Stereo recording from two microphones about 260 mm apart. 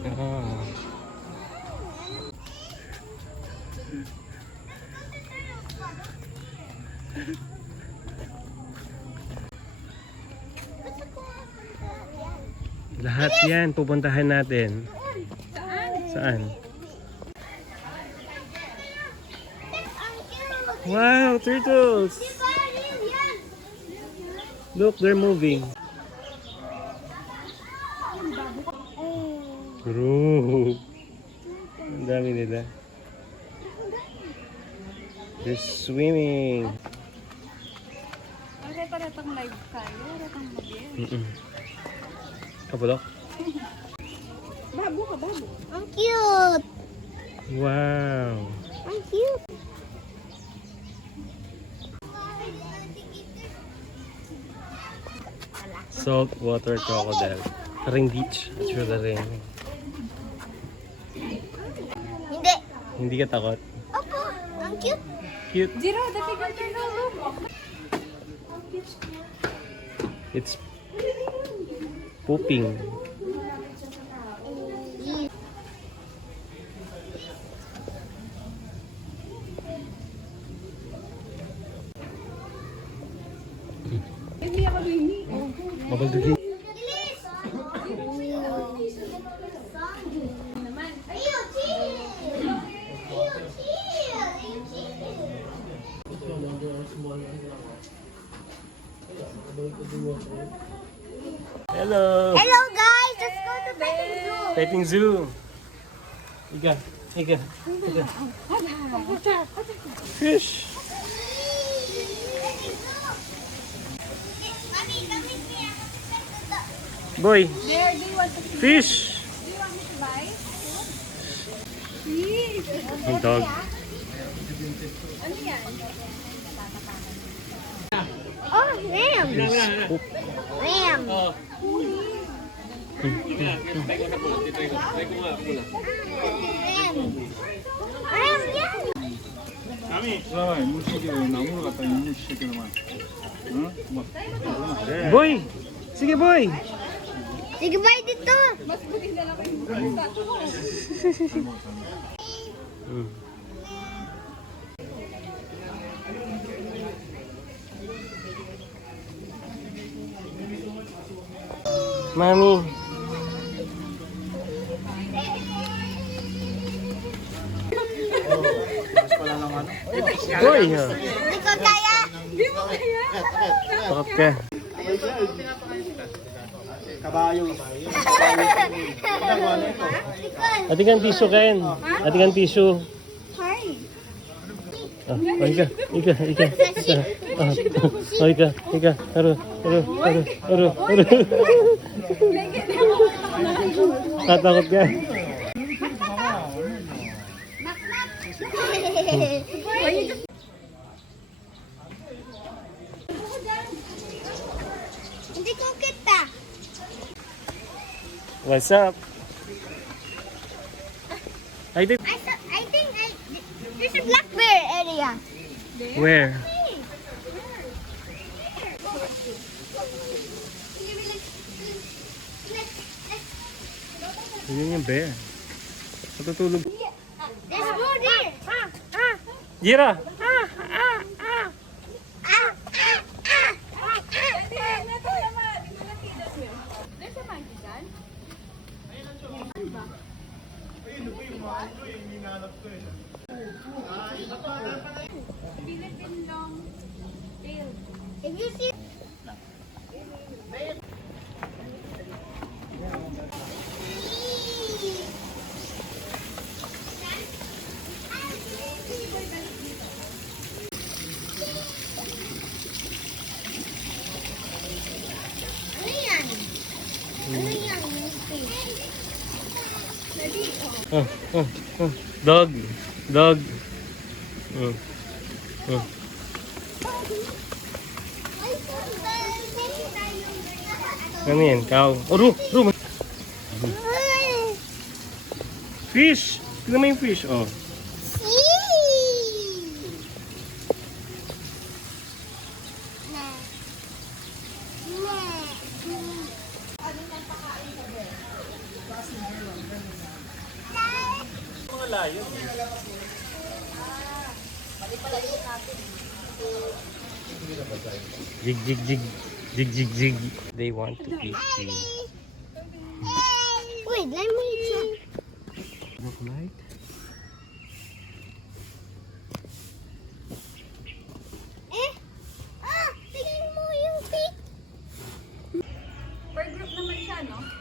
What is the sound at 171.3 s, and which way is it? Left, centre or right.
Children playing, centre.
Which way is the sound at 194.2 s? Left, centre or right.
Centre.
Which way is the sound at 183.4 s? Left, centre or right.
Centre.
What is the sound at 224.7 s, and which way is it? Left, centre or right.
Speech, centre.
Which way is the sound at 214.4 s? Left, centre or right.
Centre.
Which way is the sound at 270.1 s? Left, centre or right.
Centre.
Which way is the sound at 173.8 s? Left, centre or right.
Centre.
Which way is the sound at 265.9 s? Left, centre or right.
Centre.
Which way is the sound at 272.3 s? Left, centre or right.
Centre.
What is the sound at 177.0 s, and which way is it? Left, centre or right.
Speech, centre.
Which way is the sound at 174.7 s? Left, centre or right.
Centre.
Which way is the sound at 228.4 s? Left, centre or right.
Centre.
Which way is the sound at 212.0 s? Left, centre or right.
Left.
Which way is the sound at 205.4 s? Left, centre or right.
Left.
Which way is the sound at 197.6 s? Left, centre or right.
Centre.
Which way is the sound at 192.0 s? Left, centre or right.
Centre.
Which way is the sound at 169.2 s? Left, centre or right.
Centre.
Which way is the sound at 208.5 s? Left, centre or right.
Left.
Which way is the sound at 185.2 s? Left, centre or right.
Centre.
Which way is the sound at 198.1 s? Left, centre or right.
Centre.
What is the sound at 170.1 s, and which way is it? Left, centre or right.
Speech, centre.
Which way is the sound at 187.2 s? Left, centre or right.
Centre.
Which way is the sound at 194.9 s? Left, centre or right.
Centre.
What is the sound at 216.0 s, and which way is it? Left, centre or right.
Speech, centre.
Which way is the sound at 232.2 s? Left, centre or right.
Left.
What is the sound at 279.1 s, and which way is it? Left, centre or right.
Children playing, centre.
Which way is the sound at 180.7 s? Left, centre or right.
Centre.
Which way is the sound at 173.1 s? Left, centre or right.
Centre.